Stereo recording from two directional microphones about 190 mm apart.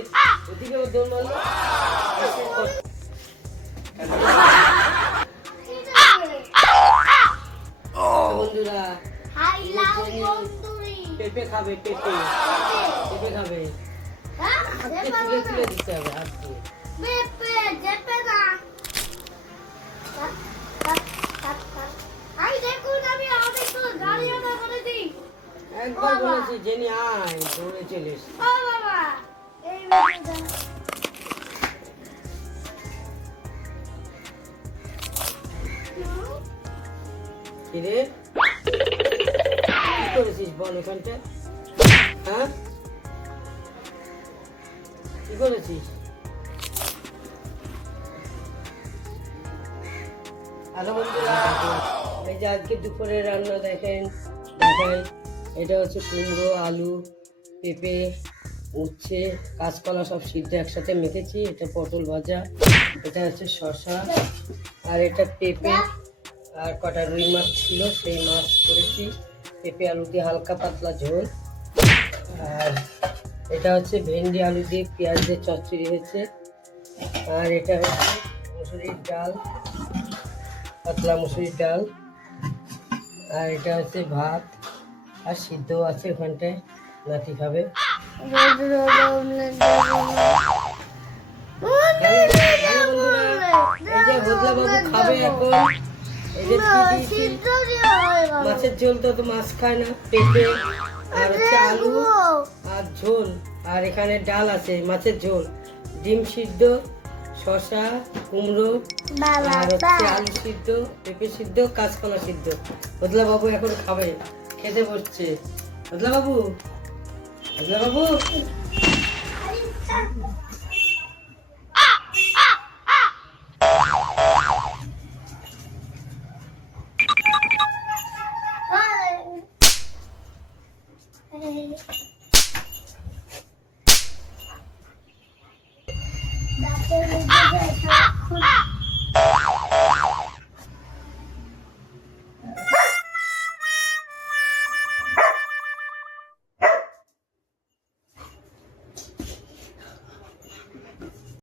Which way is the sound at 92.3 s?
Centre (ahead or behind).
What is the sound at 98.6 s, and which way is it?
Speech, 50° right (ahead or behind).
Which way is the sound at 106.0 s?
55° right (ahead or behind).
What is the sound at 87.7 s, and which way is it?
Crow, centre (ahead or behind).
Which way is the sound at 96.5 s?
15° right (ahead or behind).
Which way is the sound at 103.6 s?
50° right (ahead or behind).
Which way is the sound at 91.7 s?
10° right (ahead or behind).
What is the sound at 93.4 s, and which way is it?
Boing, centre (ahead or behind).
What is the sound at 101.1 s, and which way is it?
A child's voice, 15° right (ahead or behind).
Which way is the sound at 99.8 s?
Centre (ahead or behind).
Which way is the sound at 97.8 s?
Centre (ahead or behind).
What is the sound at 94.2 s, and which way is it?
A child's voice, 15° right (ahead or behind).